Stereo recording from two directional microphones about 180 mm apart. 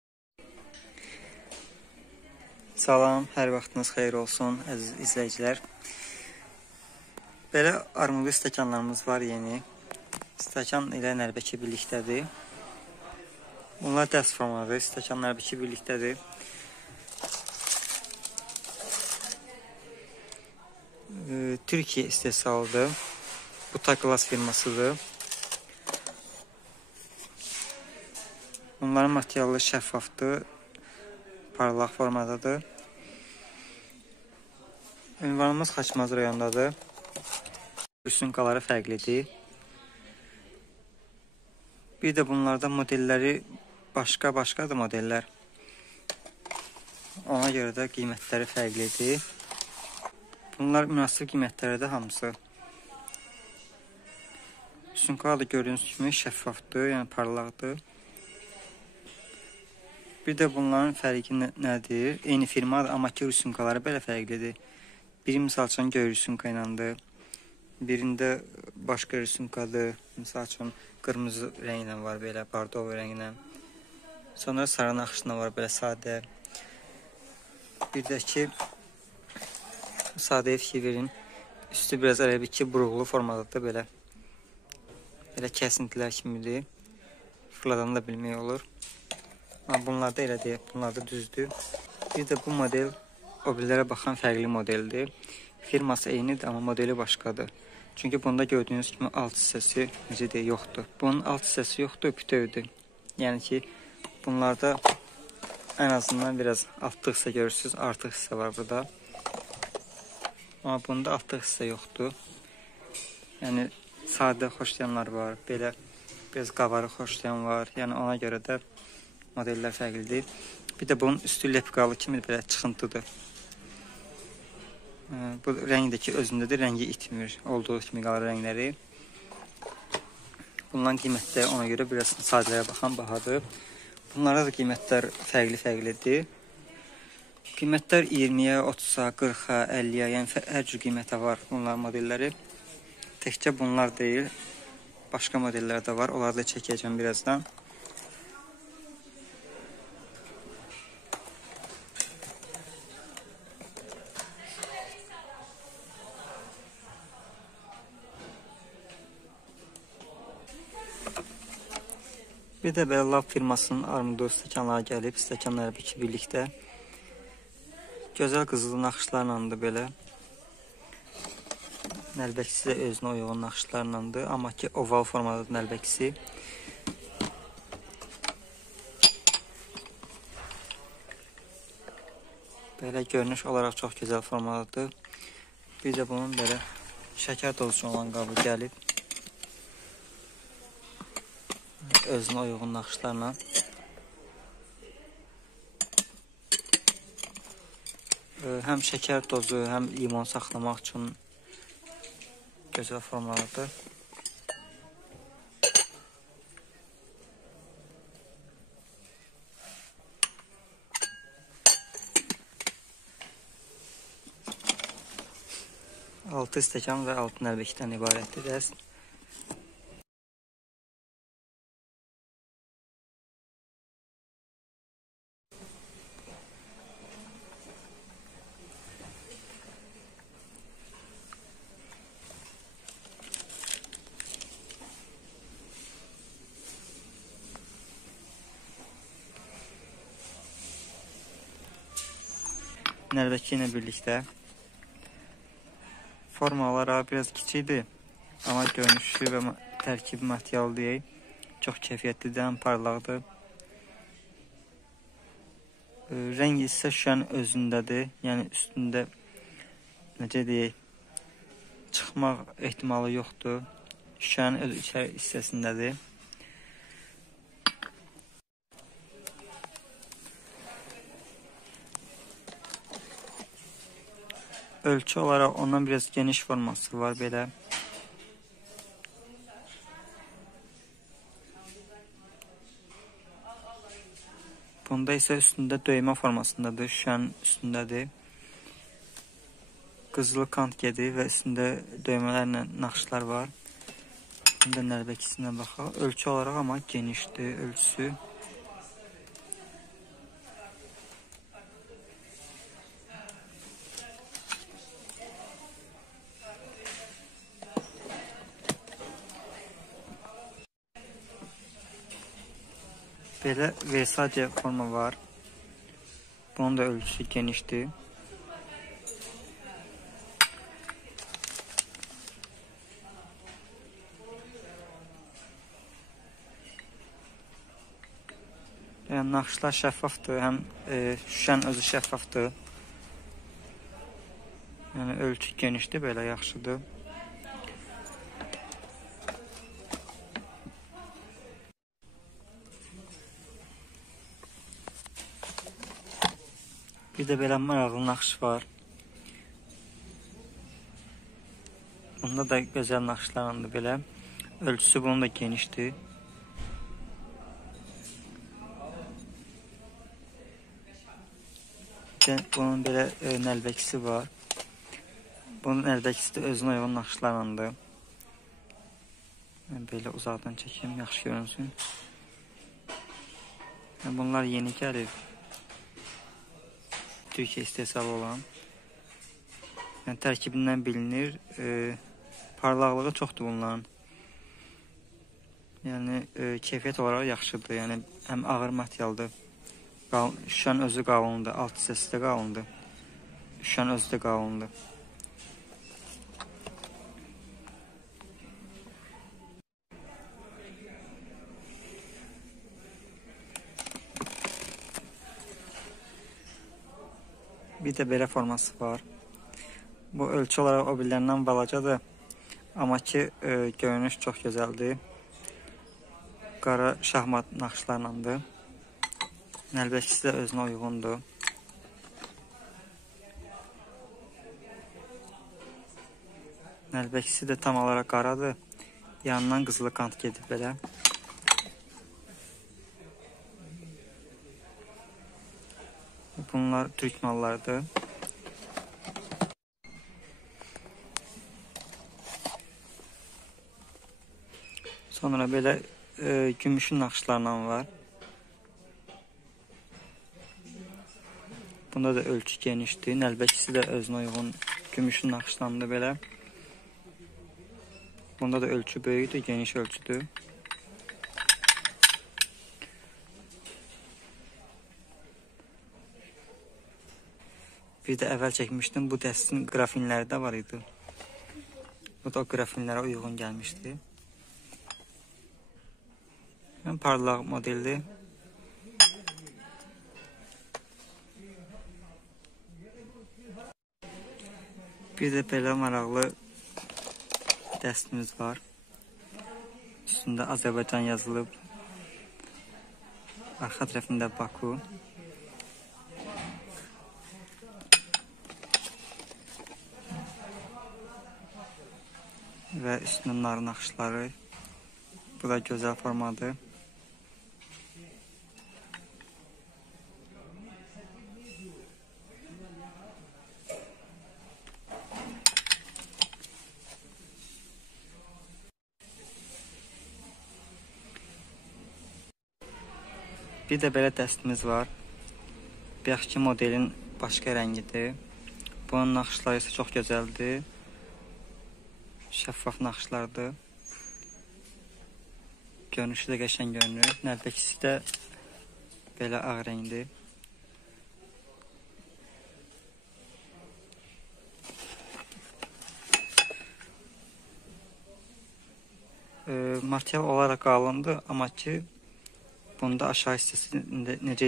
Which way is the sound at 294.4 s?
15° left (ahead or behind).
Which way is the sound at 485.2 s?
Centre (ahead or behind).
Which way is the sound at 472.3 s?
5° left (ahead or behind).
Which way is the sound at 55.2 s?
5° left (ahead or behind).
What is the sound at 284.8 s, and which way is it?
Speech, 5° left (ahead or behind).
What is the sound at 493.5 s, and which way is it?
Speech, 5° left (ahead or behind).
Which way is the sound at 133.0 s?
25° left (ahead or behind).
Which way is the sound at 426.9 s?
10° left (ahead or behind).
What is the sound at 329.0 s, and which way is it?
Speech, 10° left (ahead or behind).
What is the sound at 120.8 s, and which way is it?
Speech, centre (ahead or behind).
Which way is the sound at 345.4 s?
20° left (ahead or behind).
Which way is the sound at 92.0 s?
10° left (ahead or behind).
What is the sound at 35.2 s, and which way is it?
A man's voice, 15° left (ahead or behind).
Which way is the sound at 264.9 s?
10° right (ahead or behind).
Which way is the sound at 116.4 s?
Centre (ahead or behind).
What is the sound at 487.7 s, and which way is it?
Speech, 5° left (ahead or behind).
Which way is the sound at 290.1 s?
5° left (ahead or behind).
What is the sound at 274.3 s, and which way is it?
Speech, 5° left (ahead or behind).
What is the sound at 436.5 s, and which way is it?
Speech, 10° left (ahead or behind).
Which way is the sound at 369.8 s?
5° left (ahead or behind).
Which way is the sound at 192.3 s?
Centre (ahead or behind).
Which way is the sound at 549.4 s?
5° left (ahead or behind).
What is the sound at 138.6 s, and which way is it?
Speech, centre (ahead or behind).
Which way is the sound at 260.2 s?
15° left (ahead or behind).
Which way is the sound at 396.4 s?
15° left (ahead or behind).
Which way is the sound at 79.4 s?
15° left (ahead or behind).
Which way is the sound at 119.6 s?
15° left (ahead or behind).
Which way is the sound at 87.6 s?
Centre (ahead or behind).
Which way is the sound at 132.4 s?
Centre (ahead or behind).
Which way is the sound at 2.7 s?
5° left (ahead or behind).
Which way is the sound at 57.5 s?
5° left (ahead or behind).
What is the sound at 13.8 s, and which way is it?
Speech, 5° left (ahead or behind).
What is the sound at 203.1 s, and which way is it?
Speech, 15° right (ahead or behind).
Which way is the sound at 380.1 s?
10° left (ahead or behind).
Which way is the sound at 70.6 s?
Centre (ahead or behind).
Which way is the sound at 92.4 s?
5° left (ahead or behind).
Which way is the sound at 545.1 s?
10° left (ahead or behind).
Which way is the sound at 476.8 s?
5° left (ahead or behind).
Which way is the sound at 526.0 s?
5° left (ahead or behind).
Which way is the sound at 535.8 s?
5° left (ahead or behind).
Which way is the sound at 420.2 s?
5° left (ahead or behind).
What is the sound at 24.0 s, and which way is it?
Speech, 10° right (ahead or behind).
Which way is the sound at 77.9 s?
10° left (ahead or behind).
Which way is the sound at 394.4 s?
Centre (ahead or behind).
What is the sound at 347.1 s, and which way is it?
Speech, 10° left (ahead or behind).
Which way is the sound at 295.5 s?
Centre (ahead or behind).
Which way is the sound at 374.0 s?
Centre (ahead or behind).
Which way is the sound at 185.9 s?
Centre (ahead or behind).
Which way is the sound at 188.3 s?
5° left (ahead or behind).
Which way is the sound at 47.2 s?
20° left (ahead or behind).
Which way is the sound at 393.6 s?
15° left (ahead or behind).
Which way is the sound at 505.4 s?
Centre (ahead or behind).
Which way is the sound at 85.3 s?
5° left (ahead or behind).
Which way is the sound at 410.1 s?
5° left (ahead or behind).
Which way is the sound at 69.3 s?
10° left (ahead or behind).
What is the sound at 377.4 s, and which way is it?
Speech, 10° left (ahead or behind).